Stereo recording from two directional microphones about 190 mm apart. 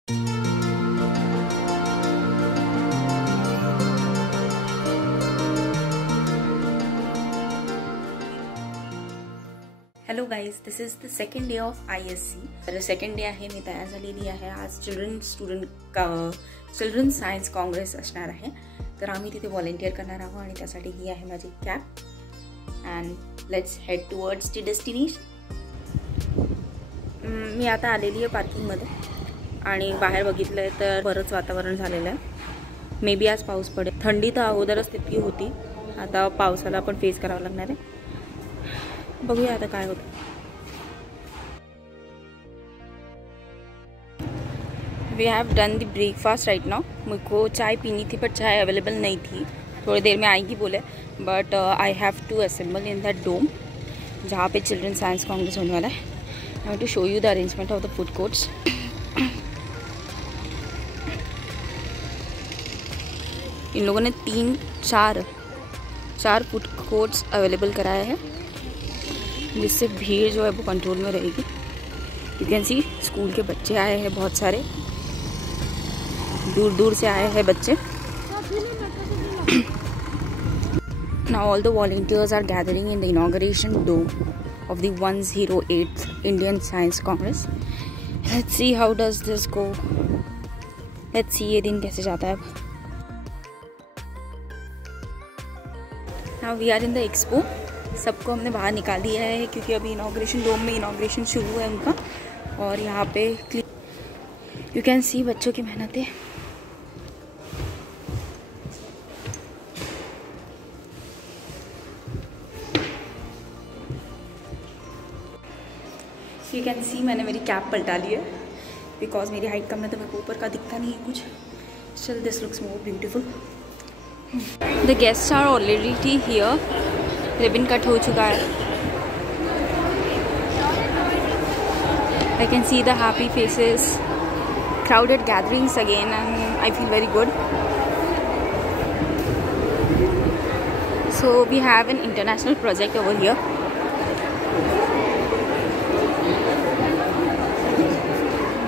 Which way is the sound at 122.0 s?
5° left (ahead or behind).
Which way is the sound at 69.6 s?
10° left (ahead or behind).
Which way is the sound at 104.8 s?
5° left (ahead or behind).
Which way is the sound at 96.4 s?
5° left (ahead or behind).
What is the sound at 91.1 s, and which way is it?
Speech, 5° left (ahead or behind).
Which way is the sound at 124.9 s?
5° left (ahead or behind).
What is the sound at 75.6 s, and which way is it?
Vehicle, 20° left (ahead or behind).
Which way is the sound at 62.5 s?
50° left (ahead or behind).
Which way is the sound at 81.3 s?
10° left (ahead or behind).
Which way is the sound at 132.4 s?
10° left (ahead or behind).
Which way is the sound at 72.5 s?
10° left (ahead or behind).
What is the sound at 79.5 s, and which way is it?
Speech, 5° left (ahead or behind).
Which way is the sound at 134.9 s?
15° left (ahead or behind).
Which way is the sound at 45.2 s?
5° left (ahead or behind).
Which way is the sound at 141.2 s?
10° left (ahead or behind).